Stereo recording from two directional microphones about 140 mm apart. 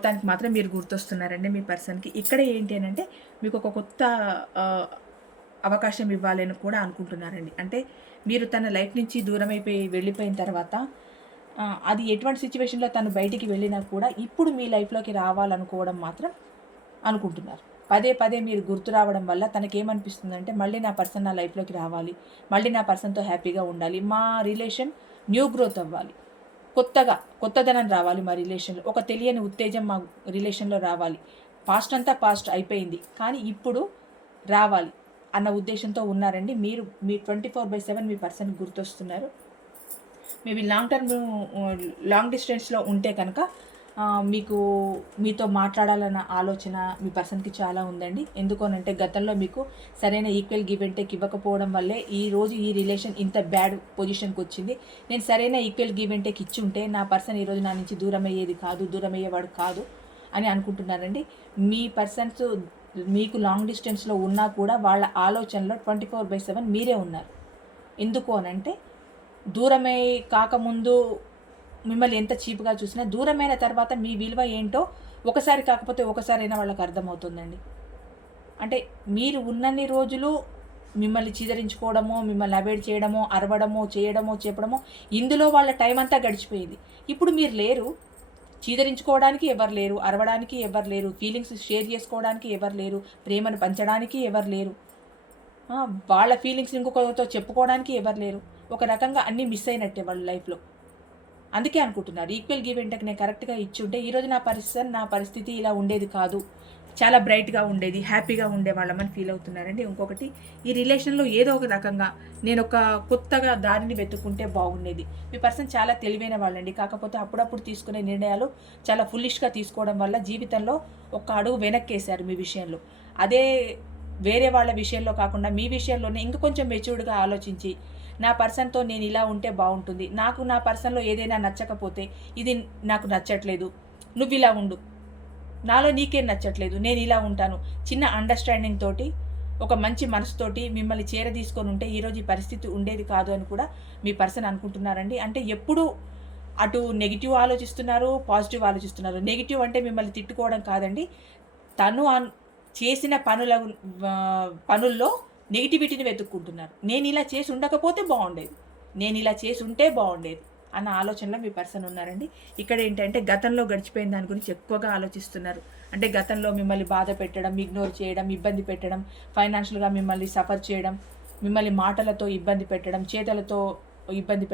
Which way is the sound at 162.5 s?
70° right (ahead or behind).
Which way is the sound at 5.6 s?
80° right.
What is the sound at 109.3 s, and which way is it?
Speech, 90° right.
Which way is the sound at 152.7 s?
45° right (ahead or behind).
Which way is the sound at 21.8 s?
40° right (ahead or behind).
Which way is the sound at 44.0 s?
35° right (ahead or behind).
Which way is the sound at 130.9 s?
40° right (ahead or behind).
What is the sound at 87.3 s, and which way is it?
A woman's voice, 35° right (ahead or behind).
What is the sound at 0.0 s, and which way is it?
Speech, 60° right (ahead or behind).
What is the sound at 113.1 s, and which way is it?
A woman's voice, 90° right.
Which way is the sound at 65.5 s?
35° right (ahead or behind).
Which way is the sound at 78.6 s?
35° right (ahead or behind).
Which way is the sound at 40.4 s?
50° right (ahead or behind).